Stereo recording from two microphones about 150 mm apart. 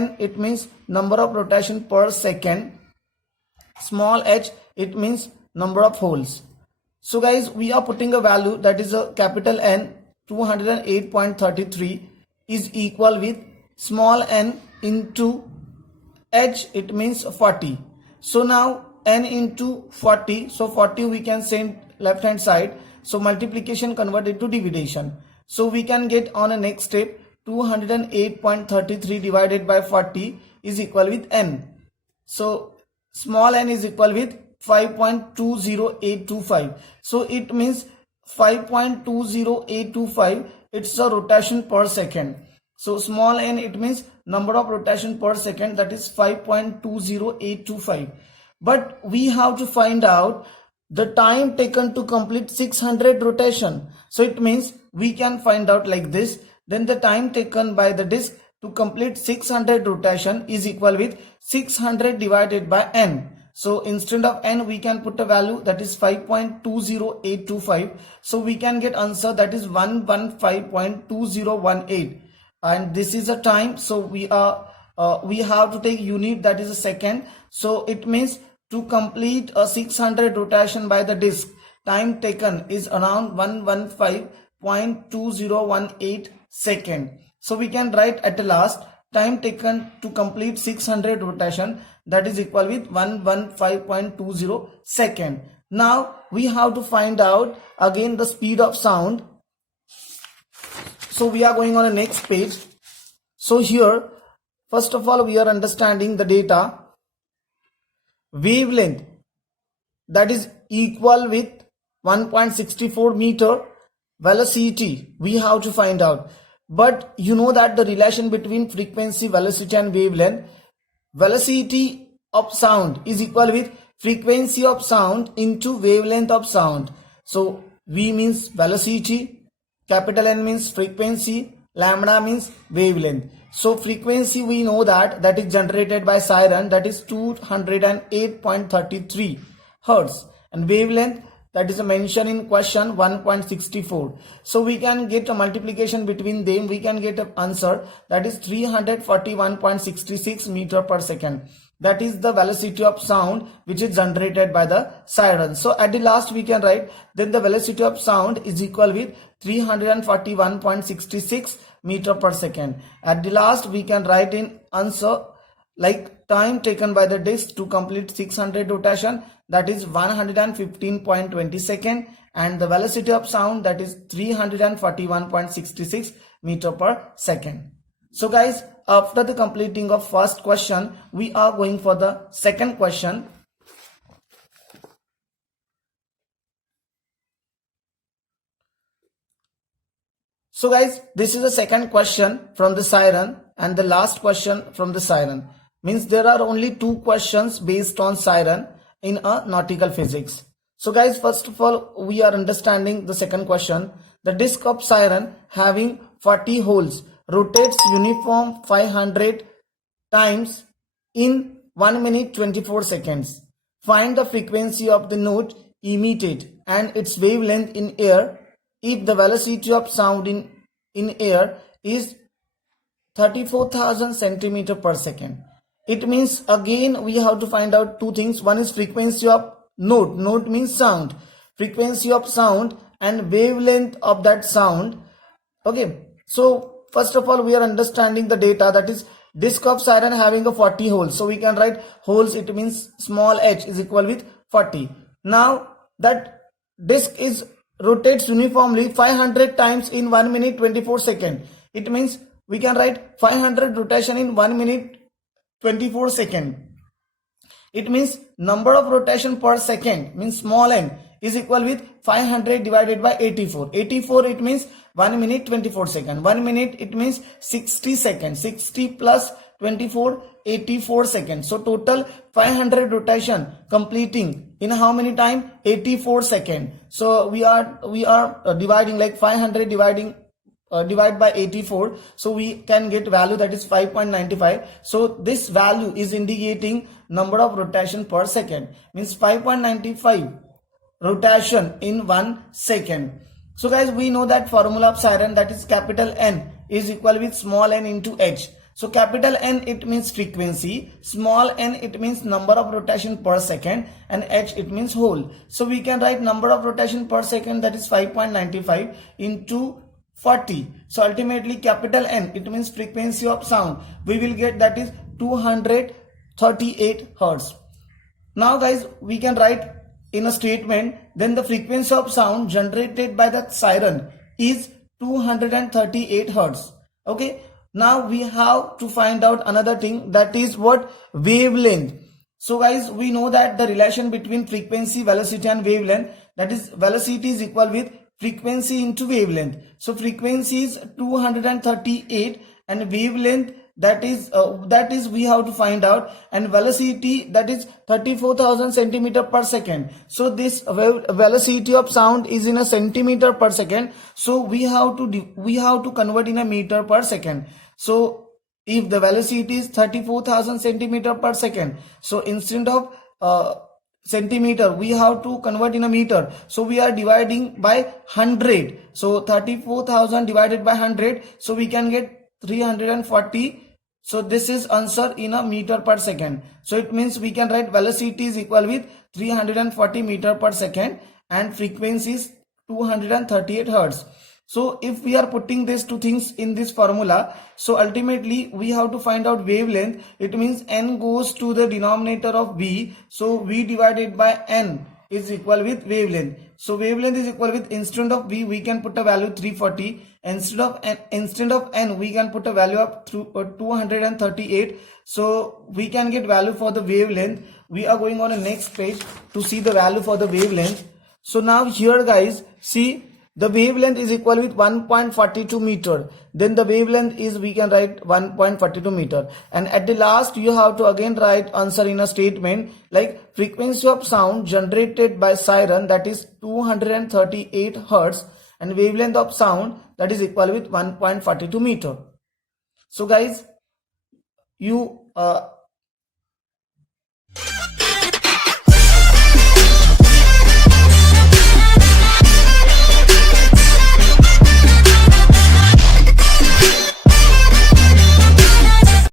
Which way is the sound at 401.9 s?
45° left (ahead or behind).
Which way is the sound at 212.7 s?
35° left (ahead or behind).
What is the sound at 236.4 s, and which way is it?
A woman's voice, 30° left (ahead or behind).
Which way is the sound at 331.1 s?
35° left (ahead or behind).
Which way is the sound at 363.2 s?
40° left (ahead or behind).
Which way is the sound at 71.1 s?
40° left (ahead or behind).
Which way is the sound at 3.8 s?
30° left (ahead or behind).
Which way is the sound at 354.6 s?
45° left (ahead or behind).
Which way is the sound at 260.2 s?
40° left (ahead or behind).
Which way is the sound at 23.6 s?
35° left (ahead or behind).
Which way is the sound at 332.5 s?
45° left (ahead or behind).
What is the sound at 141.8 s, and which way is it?
Speech, 35° left (ahead or behind).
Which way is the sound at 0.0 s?
35° left (ahead or behind).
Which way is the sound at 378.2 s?
45° left (ahead or behind).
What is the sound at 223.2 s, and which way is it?
Speech, 35° left (ahead or behind).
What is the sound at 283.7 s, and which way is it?
A man's voice, 40° left (ahead or behind).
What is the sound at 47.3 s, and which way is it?
Speech, 40° left (ahead or behind).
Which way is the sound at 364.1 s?
40° left (ahead or behind).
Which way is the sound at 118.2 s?
35° left (ahead or behind).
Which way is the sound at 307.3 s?
40° left (ahead or behind).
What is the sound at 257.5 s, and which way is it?
A woman's voice, 40° left (ahead or behind).